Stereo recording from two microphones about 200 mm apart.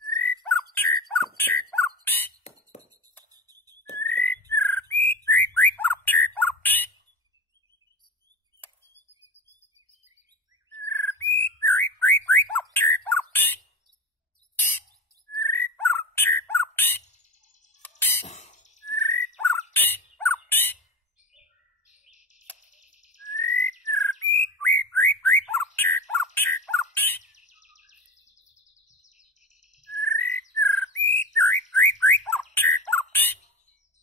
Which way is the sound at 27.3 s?
35° left (ahead or behind).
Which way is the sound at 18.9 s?
10° left (ahead or behind).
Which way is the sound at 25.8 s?
10° left (ahead or behind).